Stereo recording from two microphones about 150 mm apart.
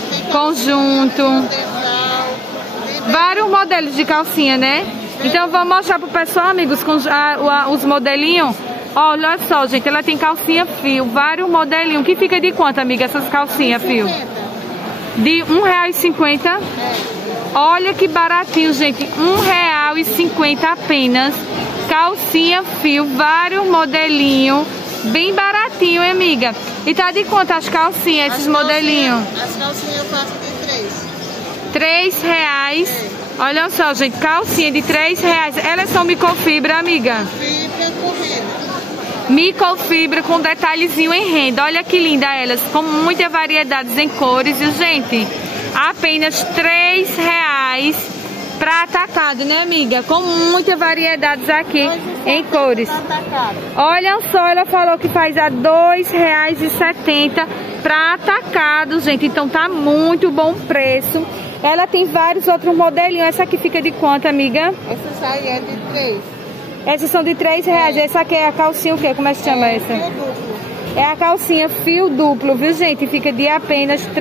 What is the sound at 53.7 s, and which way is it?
Speech, 10° right (ahead or behind).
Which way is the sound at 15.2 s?
5° left (ahead or behind).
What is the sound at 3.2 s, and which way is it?
Speech, centre (ahead or behind).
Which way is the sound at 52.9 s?
20° left (ahead or behind).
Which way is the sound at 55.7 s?
15° right (ahead or behind).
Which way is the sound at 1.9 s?
35° left (ahead or behind).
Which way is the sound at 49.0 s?
25° right (ahead or behind).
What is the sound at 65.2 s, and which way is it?
A woman's voice, 25° right (ahead or behind).